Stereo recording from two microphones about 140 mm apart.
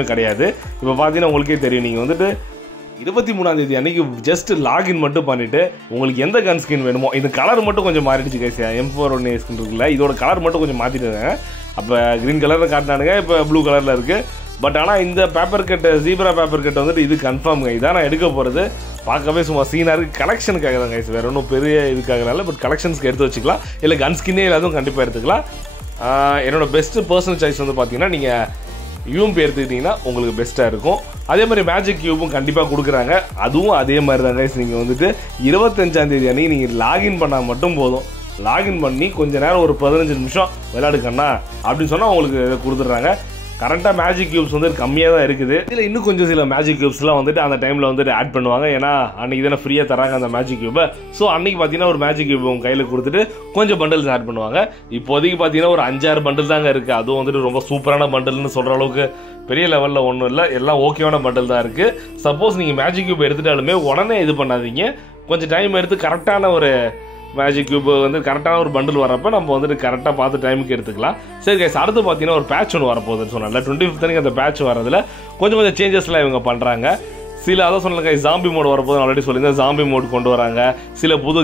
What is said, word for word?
கிடையாது. இப்போ பார்த்தீங்கன்னா உங்களுக்கே தெரியும், நீங்கள் வந்துட்டு இருபத்தி மூணாம் தேதி அன்றைக்கி ஜஸ்ட் லாகின் மட்டும் பண்ணிவிட்டு உங்களுக்கு எந்த கன் ஸ்கின் வேணுமோ, இந்த கலர் மட்டும் கொஞ்சம் மாறிடுச்சு guys. M four one skin இருக்குல்ல, இதோட கலர் மட்டும் கொஞ்சம் மாற்றிட்டுருங்க. அப்போ க்ரீன் கலரில் காட்டினானுங்க, இப்போ ப்ளூ கலரில் இருக்குது. பட் ஆனால் இந்த paper cut zebra paper cut வந்துட்டு இது கன்ஃபார்ம் கை தான் நான் எடுக்க போகிறது. பார்க்கவே சும்மா சீனாக இருக்குது. கலெக்ஷனுக்காக தான் கைஸ், வேறு ஒன்றும் பெரிய இதுக்காகனால. பட் கலெக்ஷன்ஸ்க்கு எடுத்து வச்சுக்கலாம், இல்லை கன் ஸ்கின்னே எல்லாத்தையும் கண்டிப்பாக எடுத்துக்கலாம். என்னோட பெஸ்ட்டு பர்சனல் சாய்ஸ் வந்து பார்த்தீங்கன்னா நீங்கள் யூஎம்பி எடுத்துக்கிட்டிங்கன்னா உங்களுக்கு பெஸ்ட்டாக இருக்கும். அதே மாதிரி மேஜிக் கியூபும் கண்டிப்பாக கொடுக்குறாங்க, அதுவும் அதே மாதிரி தான் கைஸ். நீங்கள் வந்துட்டு இருபத்தஞ்சாந்தேதி அன்றைக்கி நீங்கள் லாகின் பண்ணால் மட்டும் போதும். லாகின் பண்ணி கொஞ்சம் நேரம் ஒரு பதினஞ்சு நிமிஷம் விளையாடுக்கண்ணா அப்படின்னு சொன்னால் உங்களுக்கு இதை கொடுத்துட்றாங்க. கரெக்டாக மேஜிக் கியூப்ஸ் வந்து கம்மியாக தான் இருக்குது. இதில் இன்னும் கொஞ்சம் சில மேஜிக் கியூப்ஸ்லாம் வந்துட்டு அந்த டைமில் வந்துட்டு ஆட் பண்ணுவாங்க. ஏன்னா அன்றைக்கி தானே ஃப்ரீயாக தராங்க அந்த மேஜிக் கியூபை. ஸோ அன்றைக்கி பார்த்தீங்கன்னா ஒரு மேஜிக் கியூப் உங்கள் கையில் கொடுத்துட்டு கொஞ்சம் பண்டில்ஸ் ஆட் பண்ணுவாங்க. இப்போதைக்கு பார்த்தீங்கன்னா ஒரு அஞ்சாறு பண்டில் தாங்க இருக்குது. அதுவும் வந்துட்டு ரொம்ப சூப்பரான பண்டில்னு சொல்கிற அளவுக்கு பெரிய லெவலில் ஒன்றும் இல்லை, எல்லாம் ஓகேவான பண்டில் தான் இருக்குது. சப்போஸ் நீங்கள் மேஜிக் கியூப் எடுத்துட்டாலுமே உடனே இது பண்ணாதீங்க, கொஞ்சம் டைம் எடுத்து கரெக்டான ஒரு மேஜிக் கியூப் வந்து கரெக்டான ஒரு பண்டில் வரப்போ நம்ம வந்துட்டு கரெக்டாக பார்த்து டைமுக்கு எடுத்துக்கலாம். சரி கைஸ், அடுத்து பார்த்தீங்கன்னா ஒரு பேட்ச் ஒன்று வரப்போகுதுன்னு சொன்னால டுவெண்ட்டி ஃபிஃப்த் அன்றைக்கி அந்த பேட்ச் வரதில் கொஞ்சம் கொஞ்சம் சேஞ்சஸ்லாம் இவங்க பண்ணுறாங்க. சில அதான் சொன்னாங்க ஜாம்பி மோடு வரப்போது ஆல்ரெடி சொல்லியிருந்தேன், ஜாம்பி மோடு கொண்டு வராங்க. சில புது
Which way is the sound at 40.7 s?
15° left (ahead or behind).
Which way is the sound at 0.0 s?
20° left (ahead or behind).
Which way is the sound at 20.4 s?
10° left (ahead or behind).